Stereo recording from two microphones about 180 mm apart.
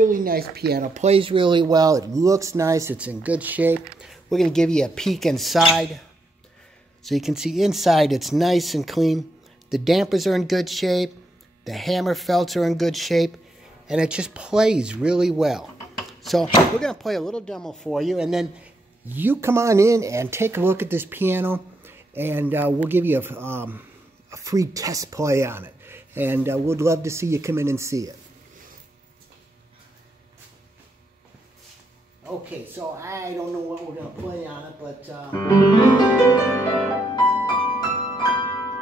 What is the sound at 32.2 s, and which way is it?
A man's voice, 15° right (ahead or behind).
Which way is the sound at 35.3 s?
20° left (ahead or behind).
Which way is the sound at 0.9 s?
35° right (ahead or behind).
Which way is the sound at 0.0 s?
50° right (ahead or behind).